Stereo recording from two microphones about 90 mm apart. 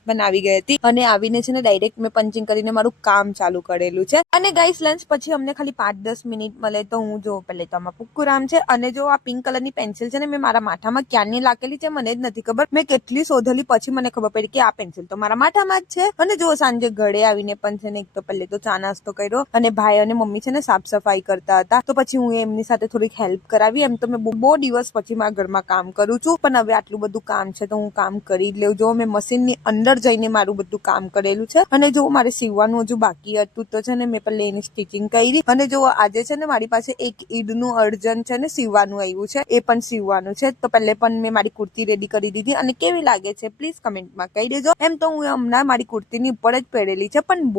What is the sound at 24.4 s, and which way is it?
Speech, 50° left (ahead or behind).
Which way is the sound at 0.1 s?
90° left.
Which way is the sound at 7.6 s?
45° left (ahead or behind).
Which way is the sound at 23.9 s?
30° left (ahead or behind).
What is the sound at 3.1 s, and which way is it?
A woman's voice, 60° left (ahead or behind).